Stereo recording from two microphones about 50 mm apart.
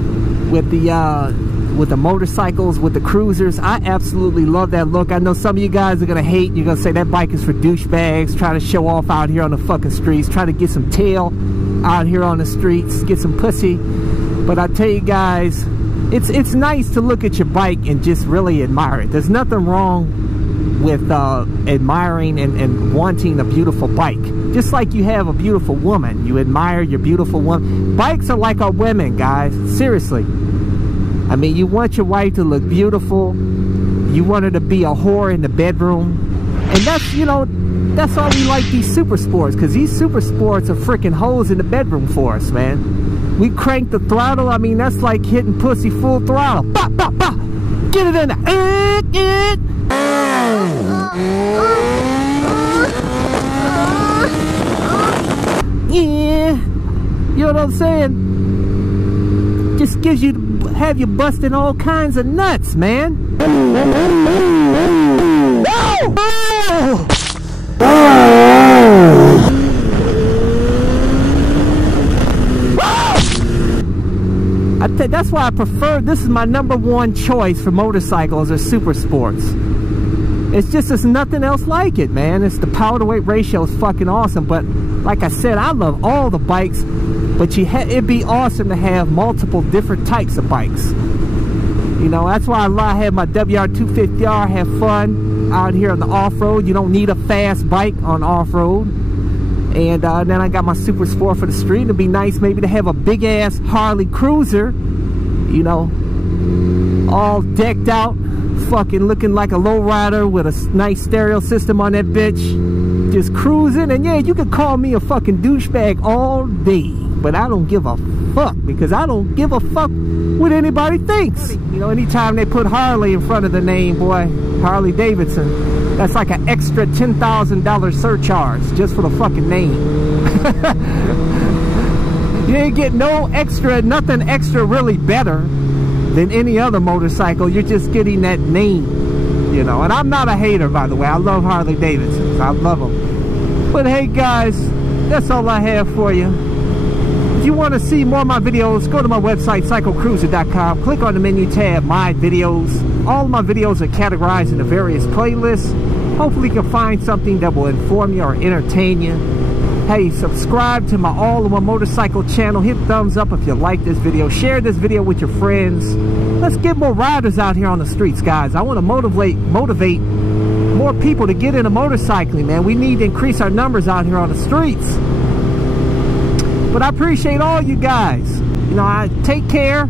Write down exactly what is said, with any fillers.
with the uh, with the motorcycles, with the cruisers. I absolutely love that look. I know some of you guys are gonna hate. You're gonna say that bike is for douchebags, trying to show off out here on the fucking streets, trying to get some tail out here on the streets, get some pussy. But I tell you guys, it's it's nice to look at your bike and just really admire it. There's nothing wrong with uh, admiring and, and wanting a beautiful bike. Just like you have a beautiful woman, you admire your beautiful woman. Bikes are like our women, guys. Seriously. I mean, you want your wife to look beautiful. You want her to be a whore in the bedroom. And that's, you know, that's why we like these super sports, because these super sports are freaking hoes in the bedroom for us, man. We crank the throttle. I mean, that's like hitting pussy full throttle. Bah, bah, bah. Get it in there. Uh, get it. Yeah. You know what I'm saying? Just gives you, have you busting all kinds of nuts, man. Whoa! I th that's why I prefer, this is my number one choice for motorcycles or super sports. It's just, there's nothing else like it, man. It's the power to weight ratio is fucking awesome. But like I said, I love all the bikes, but you ha it'd be awesome to have multiple different types of bikes. You know, that's why I have my W R two fifty R, have fun out here on the off-road. You don't need a fast bike on off-road. And uh, then I got my Super Sport for the street. It'd be nice maybe to have a big-ass Harley Cruiser, you know, all decked out, fucking looking like a lowrider with a nice stereo system on that bitch, just cruising. And yeah, you could call me a fucking douchebag all day, but I don't give a fuck, because I don't give a fuck what anybody thinks. You know, anytime they put Harley in front of the name, boy, Harley Davidson, that's like an extra ten thousand dollar surcharge just for the fucking name. You ain't get no extra, nothing extra really better than any other motorcycle. You're just getting that name, you know. And I'm not a hater, by the way. I love Harley Davidsons. I love them. But hey, guys, that's all I have for you. If you want to see more of my videos, go to my website, cycle cruiser dot com. Click on the menu tab, My Videos. All of my videos are categorized into various playlists. Hopefully you can find something that will inform you or entertain you. Hey, subscribe to my All-in-One Motorcycle channel. Hit thumbs up if you like this video. Share this video with your friends. Let's get more riders out here on the streets, guys. I want to motivate, motivate more people to get into motorcycling, man. We need to increase our numbers out here on the streets. But I appreciate all you guys. You know, I take care.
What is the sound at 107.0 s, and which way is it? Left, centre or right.
Speech, centre.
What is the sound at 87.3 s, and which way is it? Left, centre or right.
Speech, centre.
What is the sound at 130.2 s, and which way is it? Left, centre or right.
Vehicle, right.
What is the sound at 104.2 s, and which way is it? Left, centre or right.
Speech, centre.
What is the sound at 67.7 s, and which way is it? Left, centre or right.
Vehicle, centre.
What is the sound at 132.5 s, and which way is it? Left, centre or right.
Speech, right.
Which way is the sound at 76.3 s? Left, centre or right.
Centre.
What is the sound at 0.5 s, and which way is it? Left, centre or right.
Speech, centre.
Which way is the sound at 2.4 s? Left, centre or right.
Centre.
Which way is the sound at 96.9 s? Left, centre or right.
Centre.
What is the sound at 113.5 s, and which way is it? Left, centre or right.
Speech, centre.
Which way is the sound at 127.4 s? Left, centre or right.
Right.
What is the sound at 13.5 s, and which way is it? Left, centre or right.
Speech, centre.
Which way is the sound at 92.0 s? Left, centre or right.
Centre.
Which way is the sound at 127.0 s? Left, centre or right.
Centre.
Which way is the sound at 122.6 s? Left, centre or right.
Right.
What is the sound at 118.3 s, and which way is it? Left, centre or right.
Speech, centre.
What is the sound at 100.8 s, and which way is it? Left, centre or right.
Speech, centre.